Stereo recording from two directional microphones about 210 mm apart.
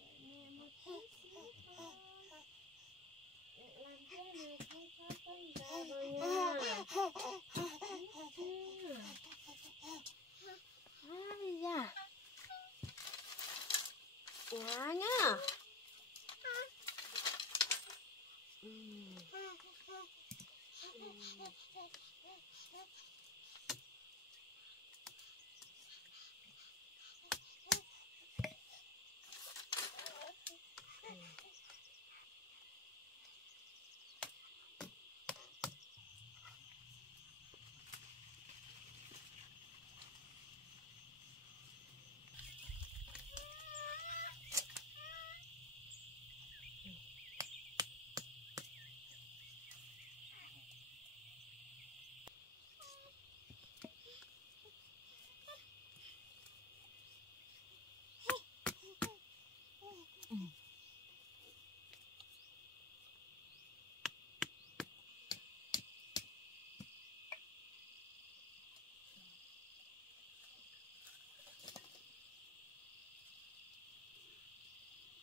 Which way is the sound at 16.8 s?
25° left (ahead or behind).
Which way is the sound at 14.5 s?
20° left (ahead or behind).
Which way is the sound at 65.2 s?
20° left (ahead or behind).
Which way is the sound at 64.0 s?
Centre (ahead or behind).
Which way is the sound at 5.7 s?
Centre (ahead or behind).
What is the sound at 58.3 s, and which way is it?
Chop, 5° left (ahead or behind).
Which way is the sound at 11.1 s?
15° left (ahead or behind).